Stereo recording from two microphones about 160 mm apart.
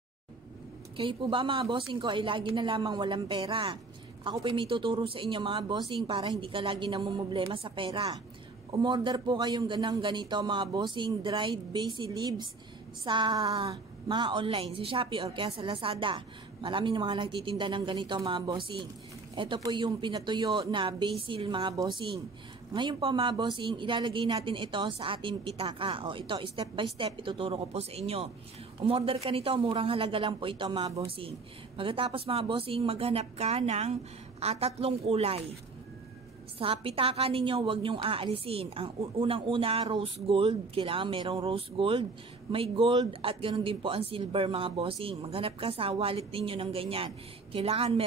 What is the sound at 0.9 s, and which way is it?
A woman's voice, 30° right (ahead or behind).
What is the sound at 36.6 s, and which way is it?
A woman's voice, 35° right (ahead or behind).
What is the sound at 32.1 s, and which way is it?
A woman's voice, 35° right (ahead or behind).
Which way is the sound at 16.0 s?
30° right (ahead or behind).